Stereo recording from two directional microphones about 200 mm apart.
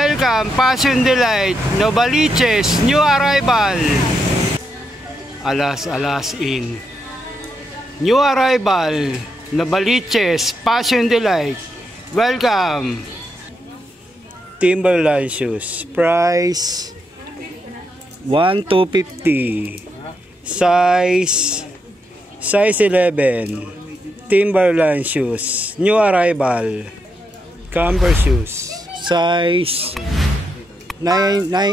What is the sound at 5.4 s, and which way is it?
Speech, centre (ahead or behind).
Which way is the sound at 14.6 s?
5° right (ahead or behind).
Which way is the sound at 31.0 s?
20° right (ahead or behind).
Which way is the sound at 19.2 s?
10° right (ahead or behind).